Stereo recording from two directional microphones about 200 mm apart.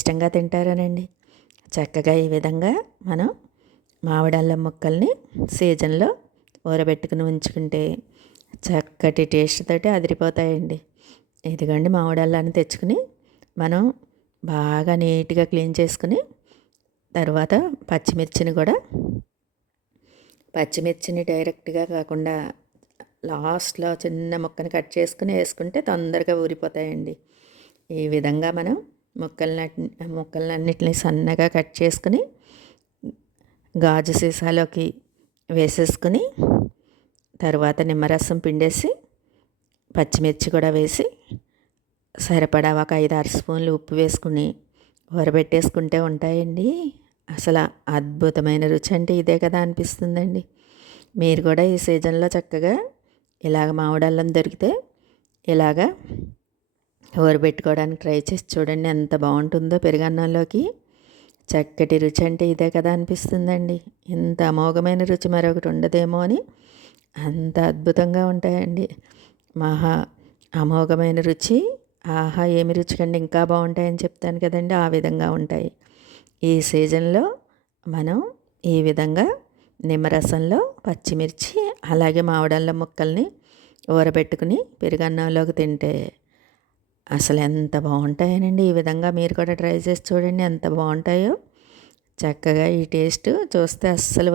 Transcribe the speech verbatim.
ఇష్టంగా తింటారనండి. చక్కగా ఈ విధంగా మనం మామిడి అల్లం ముక్కల్ని సీజన్లో ఊరబెట్టుకుని ఉంచుకుంటే చక్కటి టేస్ట్ తోటి అదిరిపోతాయండి. ఇదిగోండి మామిడి అల్లాన్ని తెచ్చుకుని మనం బాగా నీట్గా క్లీన్ చేసుకుని తర్వాత పచ్చిమిర్చిని కూడా పచ్చిమిర్చిని డైరెక్ట్గా కాకుండా లాస్ట్లో చిన్న ముక్కని కట్ చేసుకుని వేసుకుంటే తొందరగా ఊరిపోతాయండి. ఈ విధంగా మనం ముక్కలన్నిటిని ముక్కలన్నిటిని సన్నగా కట్ చేసుకుని గాజు సీసాలోకి వేసేసుకుని తర్వాత నిమ్మరసం పిండేసి పచ్చిమిర్చి కూడా వేసి సరిపడా ఒక ఐదు ఆరు స్పూన్లు ఉప్పు వేసుకుని ఊరబెట్టేసుకుంటే ఉంటాయండి. అసలు అద్భుతమైన రుచి అంటే ఇదే కదా అనిపిస్తుందండి. మీరు కూడా ఈ సీజన్లో చక్కగా ఇలాగ మామిడి అల్లం దొరికితే ఇలాగా ఊరబెట్టుకోవడానికి ట్రై చేసి చూడండి, ఎంత బాగుంటుందో పెరుగన్నంలోకి. చక్కటి రుచి అంటే ఇదే కదా అనిపిస్తుందండి. ఇంత అమోఘమైన రుచి మరొకటి ఉండదేమో అని అంత అద్భుతంగా ఉంటాయండి. మహా అమోఘమైన రుచి, ఆహా ఏమి రుచి కండి ఇంకా బాగుంటాయని చెప్తాను కదండి, ఆ విధంగా ఉంటాయి. ఈ సీజన్లో మనం ఈ విధంగా నిమ్మరసంలో పచ్చిమిర్చి అలాగే మామిడల్లం ముక్కల్ని ఊరబెట్టుకుని పెరుగన్నంలోకి తింటే అసలు ఎంత బాగుంటాయనండి. ఈ విధంగా మీరు కూడా ట్రై చేసి చూడండి, ఎంత బాగుంటాయో. చక్కగా ఈ టేస్ట్ చూస్తే అస్సలు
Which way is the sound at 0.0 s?
40° right (ahead or behind).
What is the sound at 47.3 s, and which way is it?
A woman's voice, 45° right (ahead or behind).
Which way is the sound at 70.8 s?
45° right (ahead or behind).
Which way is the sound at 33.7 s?
45° right (ahead or behind).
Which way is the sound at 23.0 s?
40° right (ahead or behind).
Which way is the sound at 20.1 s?
35° right (ahead or behind).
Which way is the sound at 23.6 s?
40° right (ahead or behind).